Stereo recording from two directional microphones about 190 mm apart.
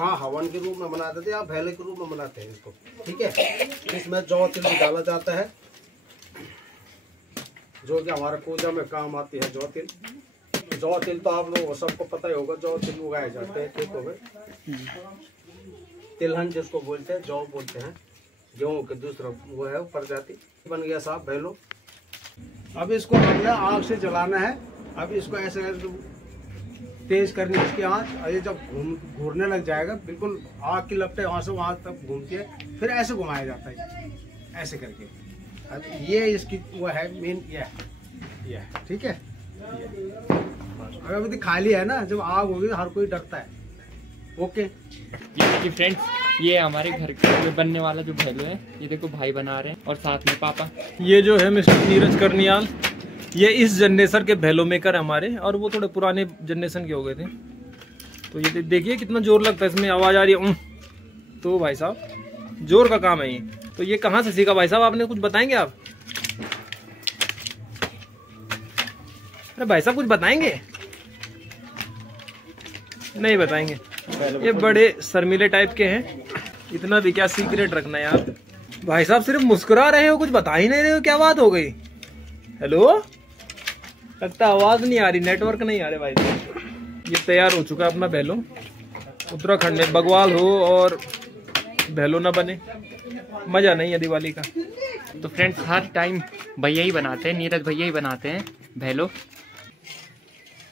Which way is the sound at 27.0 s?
5° right (ahead or behind).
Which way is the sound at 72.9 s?
5° right (ahead or behind).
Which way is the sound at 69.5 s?
Centre (ahead or behind).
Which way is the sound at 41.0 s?
5° right (ahead or behind).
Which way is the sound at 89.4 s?
5° right (ahead or behind).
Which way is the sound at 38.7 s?
5° right (ahead or behind).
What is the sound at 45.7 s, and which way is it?
Speech, 35° right (ahead or behind).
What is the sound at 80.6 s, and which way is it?
Speech, centre (ahead or behind).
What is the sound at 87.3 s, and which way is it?
Speech, centre (ahead or behind).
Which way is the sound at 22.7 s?
Centre (ahead or behind).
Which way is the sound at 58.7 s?
Centre (ahead or behind).